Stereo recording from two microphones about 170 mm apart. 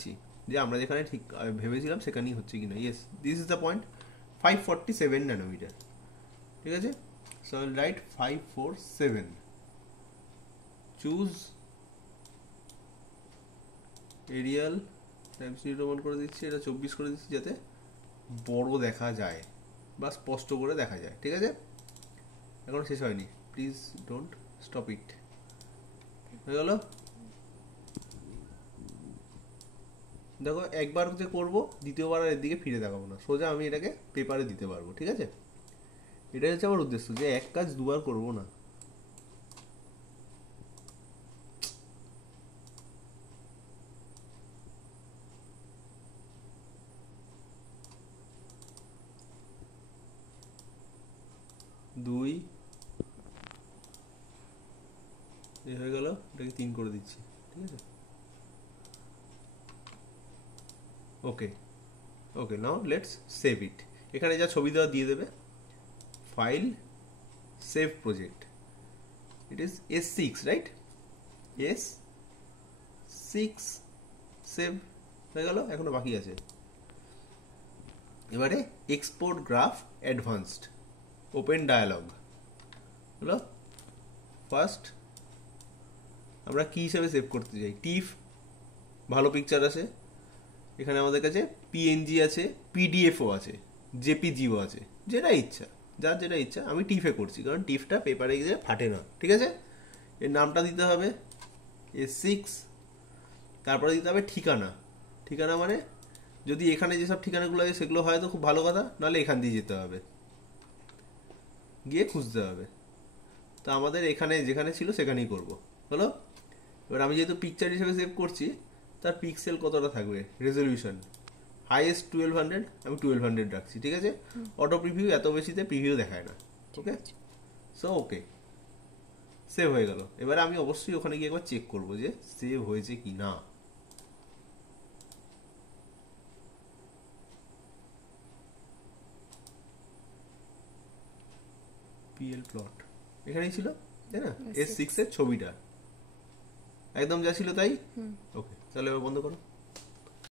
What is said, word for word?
যে আমরা যেখানে ঠিক ভেবেছিলাম সেখানেই হচ্ছে কিনা। Yes, this is the point, five forty seven nanometre. ঠিক আছে, so write five four seven, choose Arial Times new Roman করে দিচ্ছি, এটা চব্বিশ করে দিচ্ছি যাতে বড় দেখা যায় বা স্পষ্ট করে দেখা যায়। ঠিক আছে, এখন শেষ হয়নি, প্লিজ ডোন্ট স্টপ ইট। হয়ে গেল, দেখো একবার যে করবো দ্বিতীয়বার আর এর দিকে ফিরে দেখাবো না, সোজা আমি এটাকে পেপারে দিতে পারবো। ঠিক আছে, এটাই হচ্ছে আমার উদ্দেশ্য, যে এক কাজ দুবার করবো না। দুই এ হয়ে গেল, এটাকে তিন করে দিচ্ছি। ঠিক আছে, ওকে ওকে, নাও লেটস সেভ ইট। এখানে যা ছবি দেওয়া দিয়ে দেবে, file, save project, it is S six, right, S six, save হয়ে গেল। এখনো বাকি আছে, এবারে export graph advanced, open dialogue হলো। ফার্স্ট আমরা কি হিসাবে সেভ করতে চাই, টিফ, ভালো পিকচার আছে, এখানে আমাদের কাছে পিএনজি আছে, পিডিএফও আছে, জেপিজিও আছে, যেটা ইচ্ছা, যার যেটা ইচ্ছা। আমি টিফে করছি কারণ টিফটা পেপারে গিয়ে ফাটে না। ঠিক আছে, এর নামটা দিতে হবে এস সিক্স, তারপরে দিতে হবে ঠিকানা। ঠিকানা মানে যদি এখানে যেসব ঠিকানাগুলো আছে সেগুলো হয় তো খুব ভালো কথা, নাহলে এখান দিয়ে যেতে হবে, গিয়ে খুঁজতে হবে। তো আমাদের এখানে যেখানে ছিল সেখানেই করবো, হলো। এবার আমি যেহেতু পিকচার হিসেবে সেভ করছি, তার পিক্সেল কতটা থাকবে, রেজলিউশন হাইয়েস্ট টুয়েলভ হান্ড্রেড, আমি টুয়েলভ হান্ড্রেড রাখছি। ঠিক আছে, অটো প্রিভিউ এত বেশিতে প্রিভিউ দেখায় না। ওকে, সো ওকে, সেভ হয়ে গেল। এবারে আমি অবশ্যই ওখানে গিয়ে একবার চেক করবো যে সেভ হয়েছে কি না। পিএল প্লট এখানেই ছিল, তাই না, এস সিক্স এর ছবিটা একদম যা ছিল তাই। ওকে, তাহলে এবার বন্ধ করো।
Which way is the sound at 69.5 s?
70° left (ahead or behind).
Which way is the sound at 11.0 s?
75° left (ahead or behind).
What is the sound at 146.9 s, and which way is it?
A man's voice, 90° left.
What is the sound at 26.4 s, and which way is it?
Speech, 90° left.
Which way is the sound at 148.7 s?
90° left.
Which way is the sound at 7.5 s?
70° left (ahead or behind).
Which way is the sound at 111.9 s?
85° left.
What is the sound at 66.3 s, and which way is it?
Speech, 70° left (ahead or behind).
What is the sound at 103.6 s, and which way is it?
Speech, 90° left.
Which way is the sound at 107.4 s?
85° left.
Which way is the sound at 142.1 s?
80° left.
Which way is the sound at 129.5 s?
75° left (ahead or behind).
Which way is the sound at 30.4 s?
70° left (ahead or behind).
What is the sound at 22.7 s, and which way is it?
Speech, 80° left.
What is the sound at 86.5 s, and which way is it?
Speech, 90° left.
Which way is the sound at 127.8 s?
90° left.